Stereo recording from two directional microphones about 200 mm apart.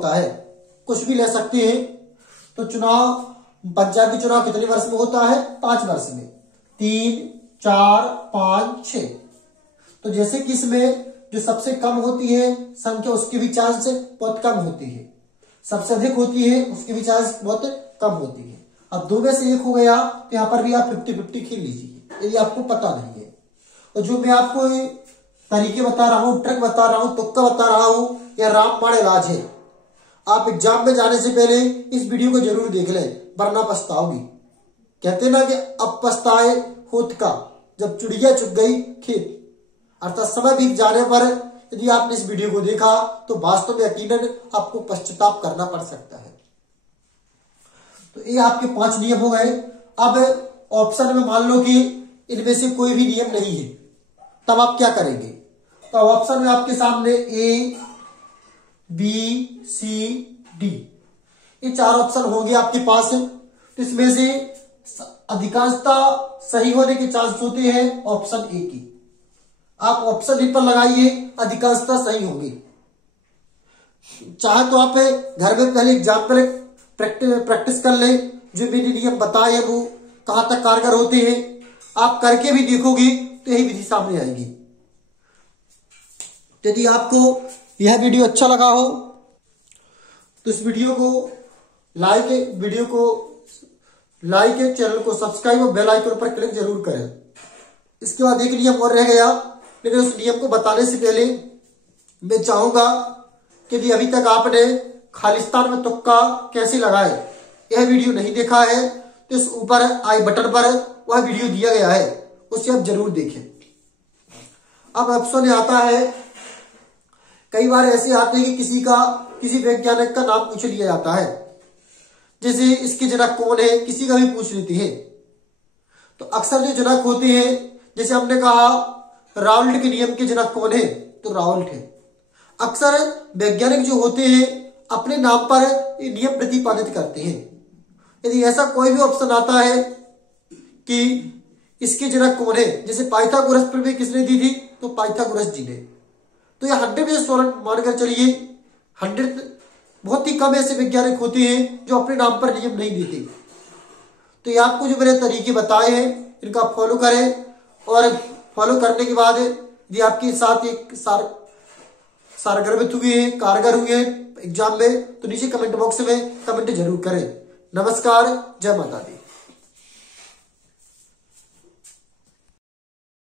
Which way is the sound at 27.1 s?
15° right (ahead or behind).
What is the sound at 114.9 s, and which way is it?
Speech, centre (ahead or behind).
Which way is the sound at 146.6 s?
Centre (ahead or behind).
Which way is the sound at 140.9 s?
Centre (ahead or behind).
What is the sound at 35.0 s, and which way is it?
A woman's voice, 20° right (ahead or behind).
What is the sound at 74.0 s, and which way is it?
A woman's voice, 25° right (ahead or behind).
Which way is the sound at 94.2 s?
10° right (ahead or behind).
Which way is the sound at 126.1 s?
5° right (ahead or behind).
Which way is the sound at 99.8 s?
5° right (ahead or behind).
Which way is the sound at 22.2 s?
25° right (ahead or behind).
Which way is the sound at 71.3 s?
15° right (ahead or behind).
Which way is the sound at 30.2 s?
15° right (ahead or behind).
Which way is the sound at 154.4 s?
Centre (ahead or behind).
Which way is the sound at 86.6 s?
50° right (ahead or behind).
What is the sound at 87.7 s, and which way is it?
A man's voice, 35° right (ahead or behind).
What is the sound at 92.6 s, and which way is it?
Speech, 20° right (ahead or behind).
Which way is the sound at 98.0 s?
15° right (ahead or behind).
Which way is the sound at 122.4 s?
Centre (ahead or behind).